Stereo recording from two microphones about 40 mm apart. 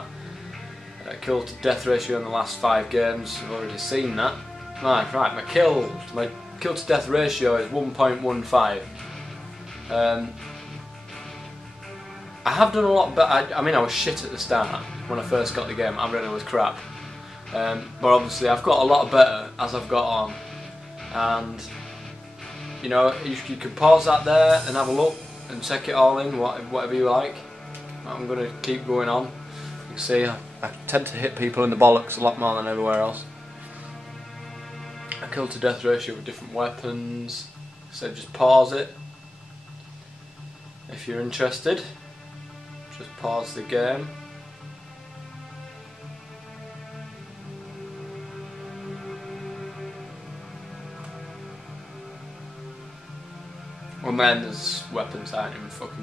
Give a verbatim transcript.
Uh, kill to death ratio in the last five games, we've already seen that. Right, right, my kill, my kill to death ratio is one point one five. Um, I have done a lot better. I, I mean, I was shit at the start when I first got the game. I really was crap. Um, but obviously, I've got a lot better as I've got on. And you know, you, you can pause that there and have a look and check it all in, what, whatever you like. I'm going to keep going on. You can see I, I tend to hit people in the bollocks a lot more than everywhere else. I kill to death ratio with different weapons, so just pause it if you're interested. Just pause the game. And then there's weapons that aren't even fucking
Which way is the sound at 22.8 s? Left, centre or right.
Centre.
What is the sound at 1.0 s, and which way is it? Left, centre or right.
Speech, centre.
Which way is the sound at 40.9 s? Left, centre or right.
Centre.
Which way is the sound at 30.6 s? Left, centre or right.
Right.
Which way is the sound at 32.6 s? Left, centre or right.
Right.